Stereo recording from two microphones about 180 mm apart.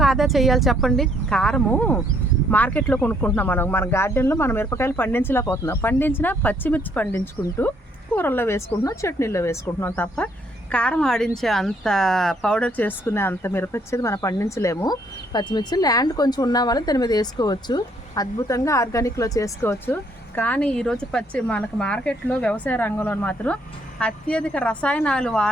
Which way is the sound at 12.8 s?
10° left (ahead or behind).